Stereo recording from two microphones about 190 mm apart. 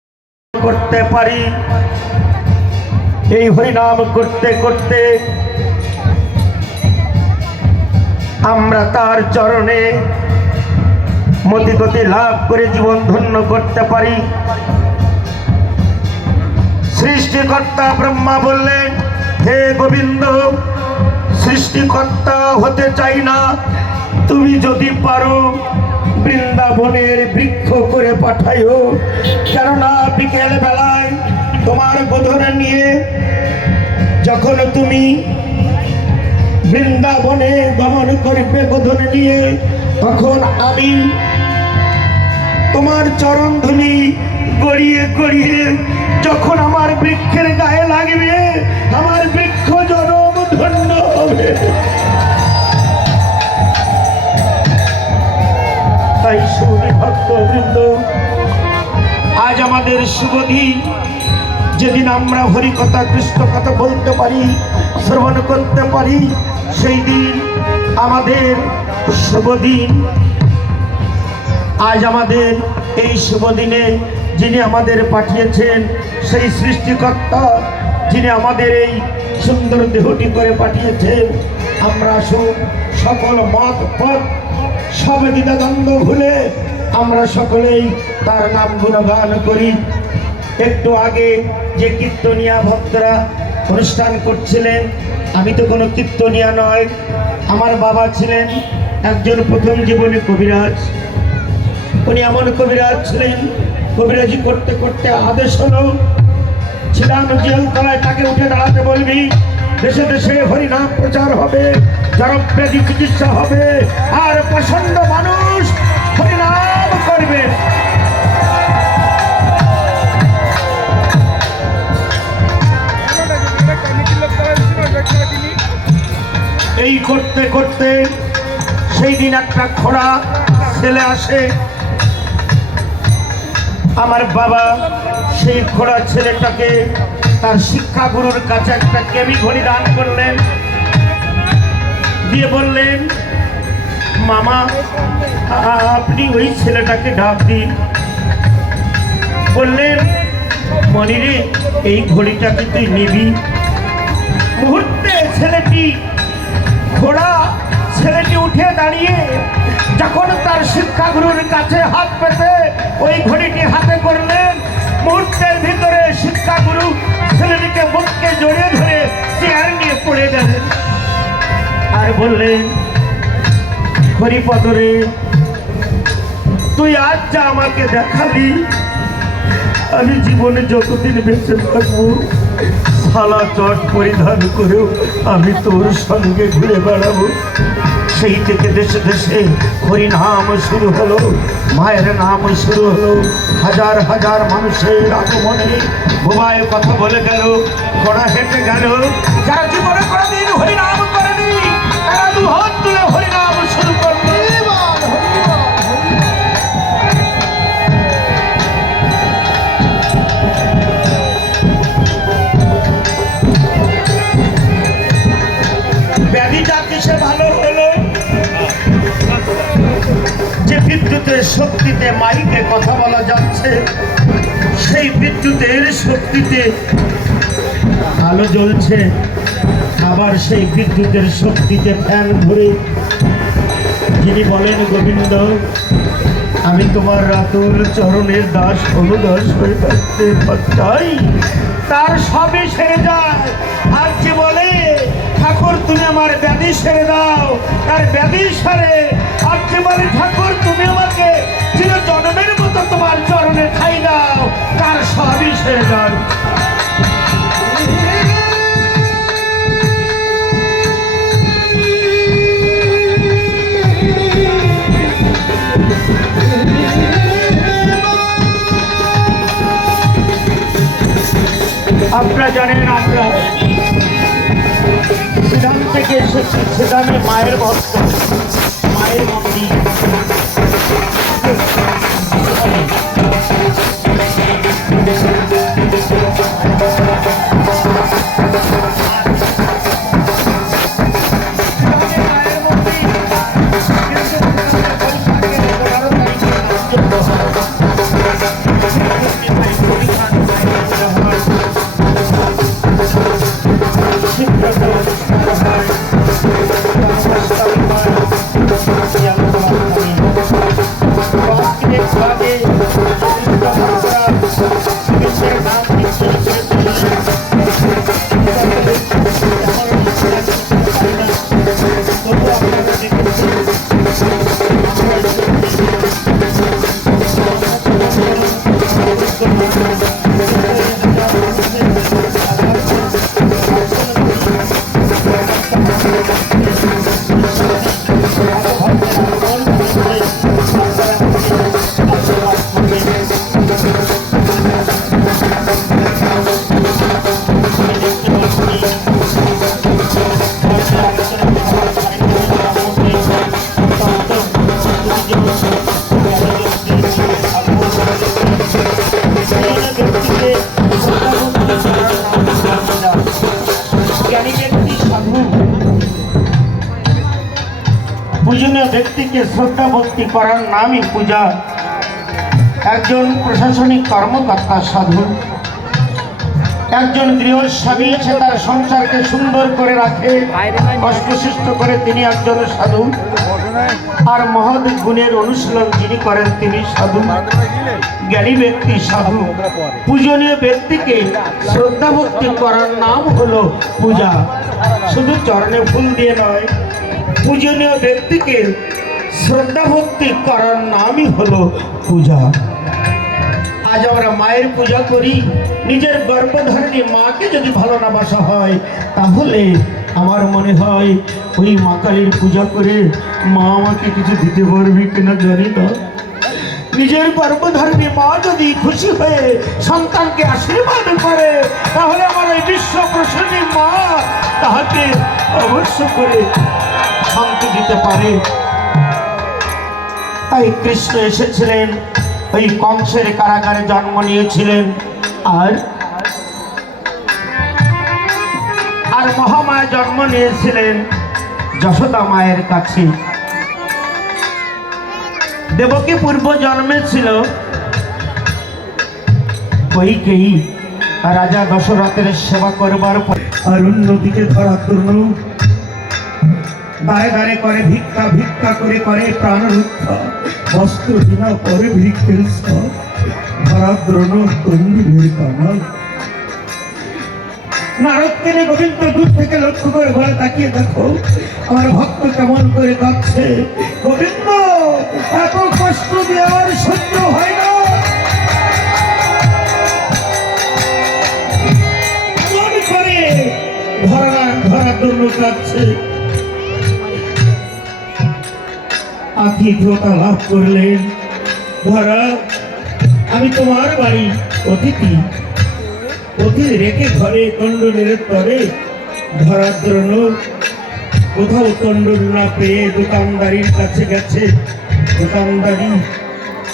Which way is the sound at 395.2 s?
35° left (ahead or behind).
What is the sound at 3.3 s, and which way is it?
A man's voice, 10° left (ahead or behind).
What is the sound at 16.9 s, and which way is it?
Speech, 20° right (ahead or behind).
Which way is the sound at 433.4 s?
20° right (ahead or behind).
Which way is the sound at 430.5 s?
15° right (ahead or behind).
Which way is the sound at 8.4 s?
Centre (ahead or behind).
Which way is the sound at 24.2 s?
10° left (ahead or behind).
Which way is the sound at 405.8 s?
45° left (ahead or behind).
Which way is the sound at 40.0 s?
25° left (ahead or behind).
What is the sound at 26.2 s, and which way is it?
Music, 20° left (ahead or behind).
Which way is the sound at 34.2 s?
50° left (ahead or behind).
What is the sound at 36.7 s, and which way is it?
Speech, 45° left (ahead or behind).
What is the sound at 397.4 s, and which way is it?
A man's voice, 50° left (ahead or behind).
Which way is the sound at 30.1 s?
30° left (ahead or behind).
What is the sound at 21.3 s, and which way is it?
Speech, 5° right (ahead or behind).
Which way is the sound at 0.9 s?
5° left (ahead or behind).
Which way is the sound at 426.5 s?
5° left (ahead or behind).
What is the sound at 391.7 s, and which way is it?
Speech, 15° left (ahead or behind).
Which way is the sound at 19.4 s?
15° right (ahead or behind).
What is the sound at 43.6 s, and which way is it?
A man's voice, 15° left (ahead or behind).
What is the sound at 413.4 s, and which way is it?
Speech, 25° left (ahead or behind).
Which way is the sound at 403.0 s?
50° left (ahead or behind).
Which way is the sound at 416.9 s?
20° left (ahead or behind).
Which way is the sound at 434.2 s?
5° right (ahead or behind).